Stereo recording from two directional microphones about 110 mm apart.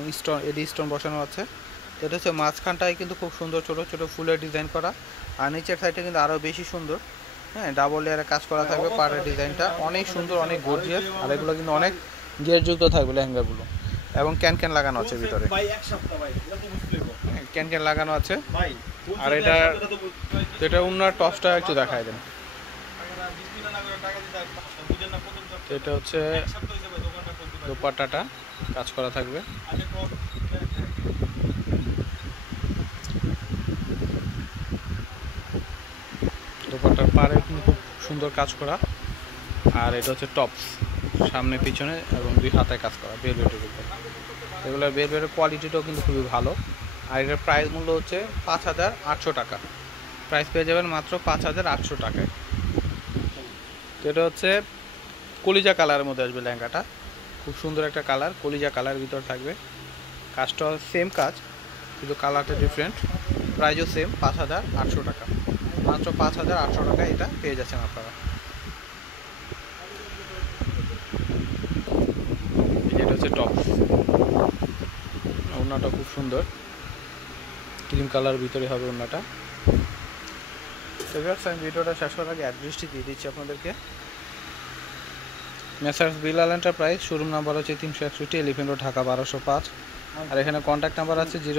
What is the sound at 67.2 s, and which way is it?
Speech, 5° left (ahead or behind).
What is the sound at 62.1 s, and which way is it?
Speech, 15° left (ahead or behind).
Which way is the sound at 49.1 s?
Centre (ahead or behind).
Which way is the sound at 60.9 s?
15° left (ahead or behind).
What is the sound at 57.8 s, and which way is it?
Speech, 10° left (ahead or behind).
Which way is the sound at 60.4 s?
5° left (ahead or behind).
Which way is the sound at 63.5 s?
5° left (ahead or behind).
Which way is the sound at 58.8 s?
20° left (ahead or behind).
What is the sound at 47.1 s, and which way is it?
Speech, 5° right (ahead or behind).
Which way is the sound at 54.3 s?
5° right (ahead or behind).